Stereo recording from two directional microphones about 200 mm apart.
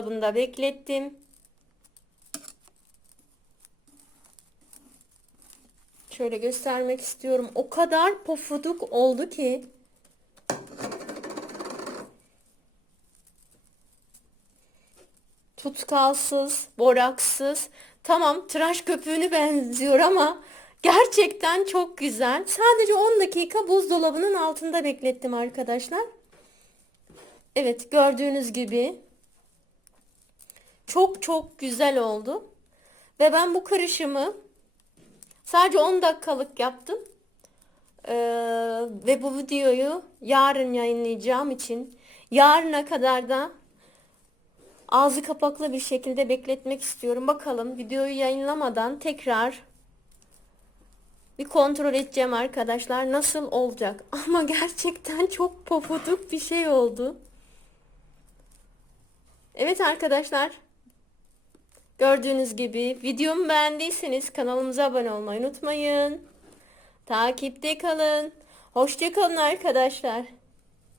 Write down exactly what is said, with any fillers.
Buzdolabında beklettim. Şöyle göstermek istiyorum. O kadar pofuduk oldu ki. Tutkalsız, boraksız. Tamam, tıraş köpüğüne benziyor ama gerçekten çok güzel. Sadece on dakika buzdolabının altında beklettim arkadaşlar. Evet, gördüğünüz gibi çok çok güzel oldu. Ve ben bu karışımı sadece on dakikalık yaptım. Ee, ve bu videoyu yarın yayınlayacağım için yarına kadar da ağzı kapaklı bir şekilde bekletmek istiyorum. Bakalım, videoyu yayınlamadan tekrar bir kontrol edeceğim arkadaşlar. Nasıl olacak? Ama gerçekten çok pofuduk bir şey oldu. Evet arkadaşlar. Gördüğünüz gibi videomu beğendiyseniz kanalımıza abone olmayı unutmayın. Takipte kalın. Hoşça kalın arkadaşlar.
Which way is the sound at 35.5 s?
5° left (ahead or behind).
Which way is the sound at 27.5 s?
15° right (ahead or behind).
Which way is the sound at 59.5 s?
10° left (ahead or behind).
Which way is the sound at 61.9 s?
10° left (ahead or behind).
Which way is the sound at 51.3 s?
Centre (ahead or behind).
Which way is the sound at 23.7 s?
20° right (ahead or behind).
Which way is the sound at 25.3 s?
20° right (ahead or behind).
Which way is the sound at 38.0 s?
5° left (ahead or behind).